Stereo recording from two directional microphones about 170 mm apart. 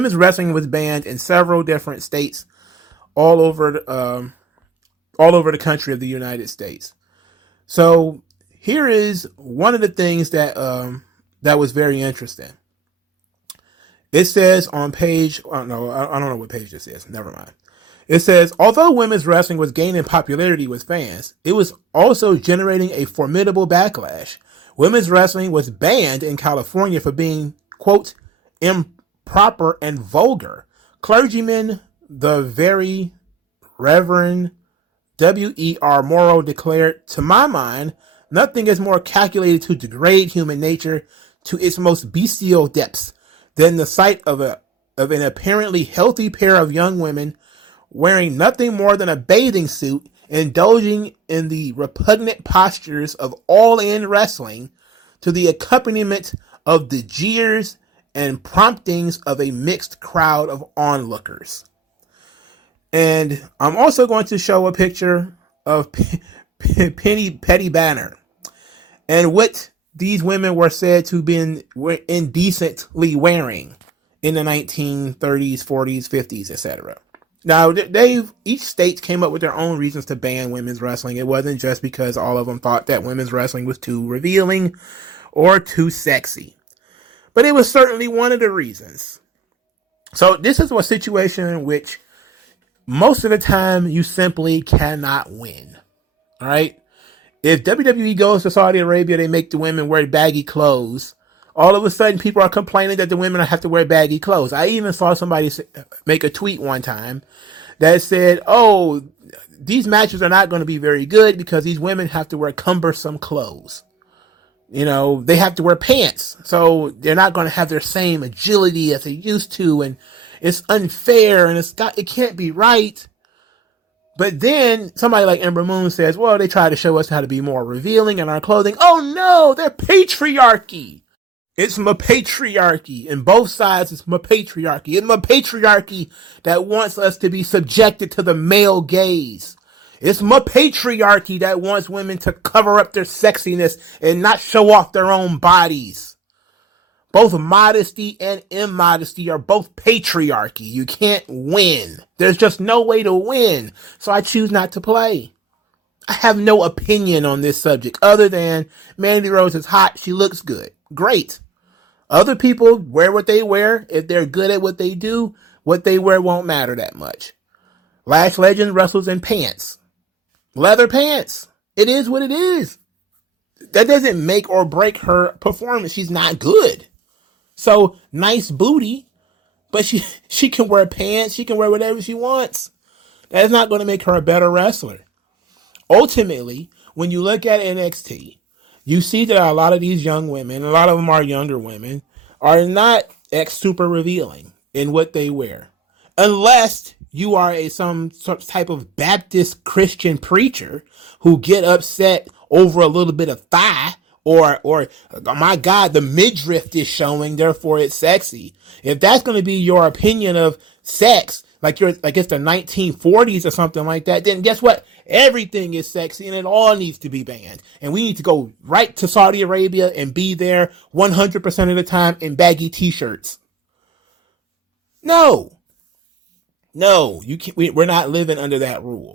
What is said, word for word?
Women's wrestling was banned in several different states all over um, all over the country of the United States. So here is one of the things that um, that was very interesting. It says on page, I don't know, I don't know what page this is. Never mind. It says, although women's wrestling was gaining popularity with fans, it was also generating a formidable backlash. Women's wrestling was banned in California for being, quote, improper and vulgar. Clergyman, the very Reverend W E R Morrow declared, to my mind, nothing is more calculated to degrade human nature to its most bestial depths than the sight of a of an apparently healthy pair of young women wearing nothing more than a bathing suit, indulging in the repugnant postures of all-in wrestling to the accompaniment of the jeers and promptings of a mixed crowd of onlookers. And I'm also going to show a picture of P- P- Penny Petty Banner and what these women were said to be indecently wearing in the nineteen thirties, forties, fifties, et cetera. Now, they've each state came up with their own reasons to ban women's wrestling. It wasn't just because all of them thought that women's wrestling was too revealing or too sexy, but it was certainly one of the reasons. So this is a situation in which most of the time you simply cannot win. All right. If W W E goes to Saudi Arabia, they make the women wear baggy clothes. All of a sudden, people are complaining that the women have to wear baggy clothes. I even saw somebody make a tweet one time that said, oh, these matches are not going to be very good because these women have to wear cumbersome clothes. You know, they have to wear pants, so they're not going to have their same agility as they used to, and it's unfair, and it's got, it can't be right. But then somebody like Ember Moon says, well, they try to show us how to be more revealing in our clothing. Oh no, they're patriarchy. It's my patriarchy. In both sides, it's my patriarchy. It's my patriarchy that wants us to be subjected to the male gaze. It's my patriarchy that wants women to cover up their sexiness and not show off their own bodies. Both modesty and immodesty are both patriarchy. You can't win. There's just no way to win. So I choose not to play. I have no opinion on this subject other than Mandy Rose is hot. She looks good. Great. Other people wear what they wear. If they're good at what they do, what they wear won't matter that much. Lash Legend wrestles in pants. Leather pants. It is what it is. That doesn't make or break her performance. She's not good. So, nice booty, but she, she can wear pants. She can wear whatever she wants. That is not going to make her a better wrestler. Ultimately, when you look at N X T, you see that a lot of these young women, a lot of them are younger women, are not ex super revealing in what they wear. Unless you are a some sort of type of Baptist Christian preacher who get upset over a little bit of thigh, or, or, oh my God, the midriff is showing, therefore it's sexy. If that's going to be your opinion of sex, like you're, like it's the nineteen forties or something like that, then guess what? Everything is sexy and it all needs to be banned. And we need to go right to Saudi Arabia and be there one hundred percent of the time in baggy t-shirts. No. No, you can't, we, we're not living under that rule.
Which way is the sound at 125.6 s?
15° right (ahead or behind).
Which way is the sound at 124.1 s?
20° right (ahead or behind).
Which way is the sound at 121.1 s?
40° right (ahead or behind).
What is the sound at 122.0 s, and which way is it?
Speech, 20° right (ahead or behind).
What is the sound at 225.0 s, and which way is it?
A man's voice, 30° right (ahead or behind).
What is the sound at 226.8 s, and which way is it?
A man's voice, 40° right (ahead or behind).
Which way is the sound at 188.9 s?
25° right (ahead or behind).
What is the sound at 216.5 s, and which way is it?
Speech, 35° right (ahead or behind).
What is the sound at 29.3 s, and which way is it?
Speech, 30° right (ahead or behind).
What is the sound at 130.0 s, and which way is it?
Speech, centre (ahead or behind).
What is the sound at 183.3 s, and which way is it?
Speech, 40° right (ahead or behind).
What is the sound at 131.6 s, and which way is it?
Speech, 30° right (ahead or behind).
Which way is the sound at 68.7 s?
25° right (ahead or behind).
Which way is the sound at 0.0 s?
10° right (ahead or behind).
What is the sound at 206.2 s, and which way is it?
Speech, 25° right (ahead or behind).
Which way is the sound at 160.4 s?
20° right (ahead or behind).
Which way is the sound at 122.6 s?
35° right (ahead or behind).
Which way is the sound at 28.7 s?
20° right (ahead or behind).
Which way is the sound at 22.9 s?
30° right (ahead or behind).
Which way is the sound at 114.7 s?
20° right (ahead or behind).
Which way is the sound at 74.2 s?
25° right (ahead or behind).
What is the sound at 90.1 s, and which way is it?
Speech, 25° right (ahead or behind).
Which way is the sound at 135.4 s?
25° right (ahead or behind).